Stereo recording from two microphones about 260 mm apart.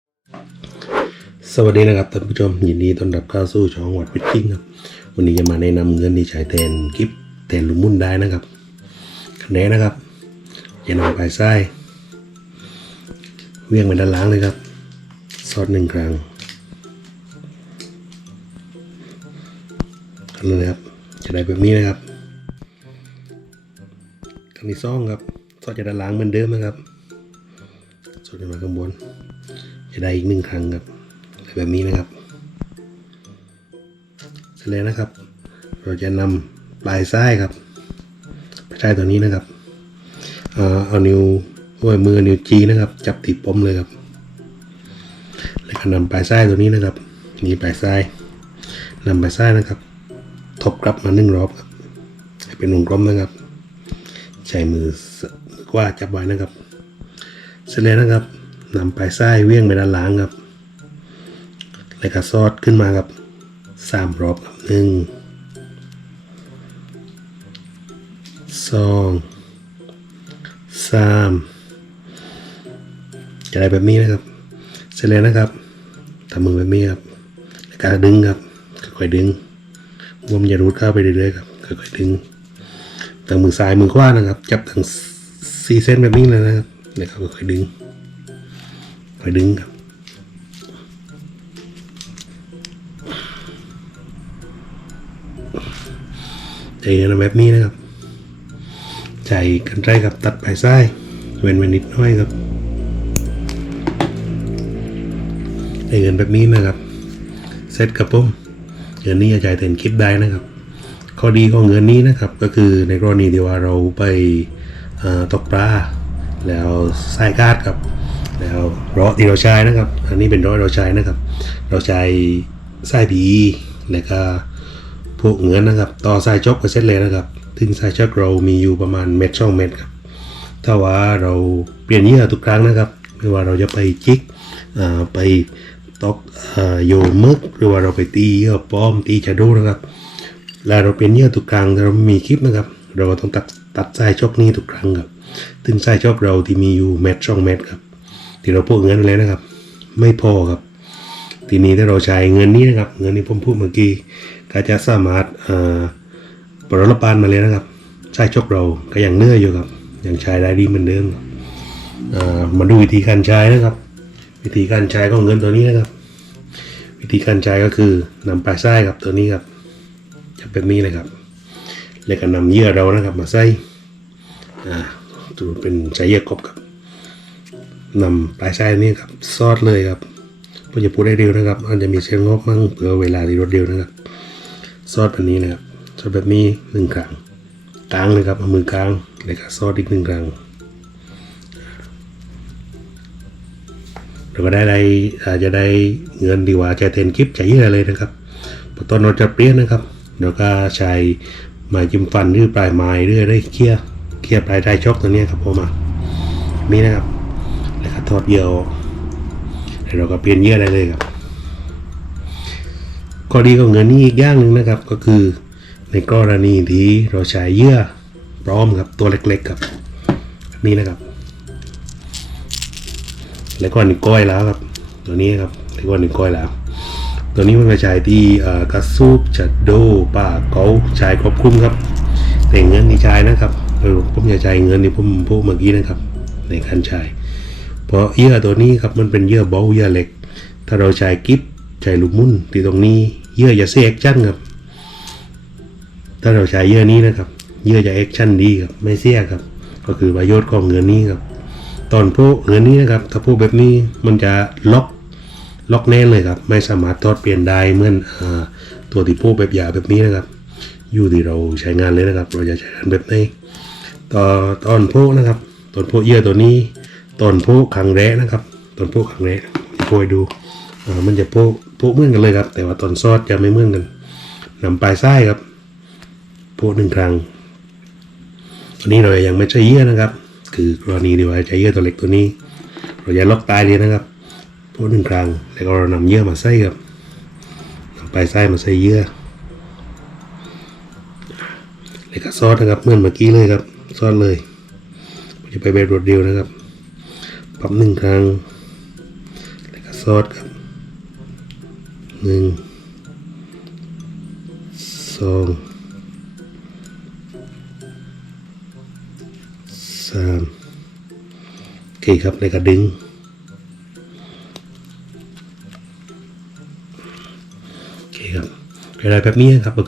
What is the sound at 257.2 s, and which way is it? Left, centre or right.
Speech, right.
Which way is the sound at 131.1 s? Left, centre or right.
Centre.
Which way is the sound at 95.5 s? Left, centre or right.
Centre.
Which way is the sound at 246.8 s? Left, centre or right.
Right.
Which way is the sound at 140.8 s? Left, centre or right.
Right.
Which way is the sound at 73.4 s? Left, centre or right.
Centre.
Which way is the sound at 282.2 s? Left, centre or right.
Centre.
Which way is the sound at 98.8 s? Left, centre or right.
Centre.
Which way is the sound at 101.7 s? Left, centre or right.
Right.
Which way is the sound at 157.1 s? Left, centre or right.
Right.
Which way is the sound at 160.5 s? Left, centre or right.
Right.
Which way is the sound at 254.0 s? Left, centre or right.
Right.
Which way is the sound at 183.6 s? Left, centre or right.
Centre.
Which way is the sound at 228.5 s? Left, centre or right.
Centre.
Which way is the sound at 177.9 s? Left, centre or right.
Centre.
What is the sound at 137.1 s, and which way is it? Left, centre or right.
Speech, centre.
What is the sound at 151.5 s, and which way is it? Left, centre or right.
Speech, right.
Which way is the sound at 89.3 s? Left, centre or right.
Centre.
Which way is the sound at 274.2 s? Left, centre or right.
Centre.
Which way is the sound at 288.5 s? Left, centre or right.
Centre.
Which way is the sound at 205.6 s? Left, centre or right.
Centre.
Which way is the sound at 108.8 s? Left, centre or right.
Centre.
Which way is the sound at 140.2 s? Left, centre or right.
Centre.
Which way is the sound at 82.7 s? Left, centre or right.
Centre.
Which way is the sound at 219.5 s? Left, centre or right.
Centre.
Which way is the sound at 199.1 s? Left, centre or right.
Centre.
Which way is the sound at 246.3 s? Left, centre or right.
Centre.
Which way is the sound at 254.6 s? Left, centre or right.
Centre.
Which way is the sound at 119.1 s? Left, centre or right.
Centre.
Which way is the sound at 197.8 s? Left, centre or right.
Centre.